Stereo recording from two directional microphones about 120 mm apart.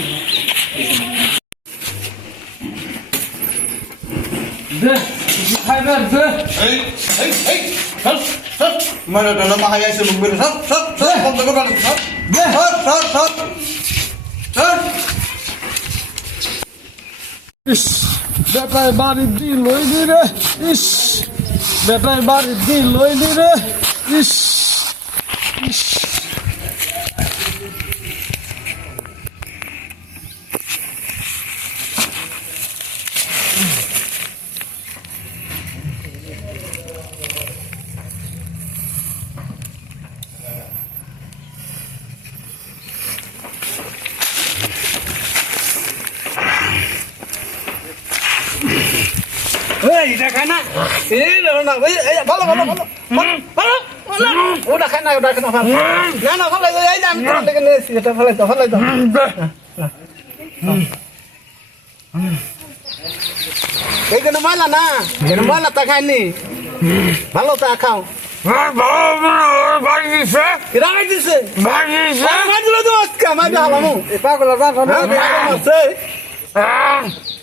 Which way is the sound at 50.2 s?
15° right (ahead or behind).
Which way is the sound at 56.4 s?
40° right (ahead or behind).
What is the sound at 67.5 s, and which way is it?
A man's voice, 40° right (ahead or behind).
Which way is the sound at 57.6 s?
35° right (ahead or behind).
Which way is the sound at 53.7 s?
25° right (ahead or behind).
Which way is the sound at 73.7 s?
5° right (ahead or behind).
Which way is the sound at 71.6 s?
10° right (ahead or behind).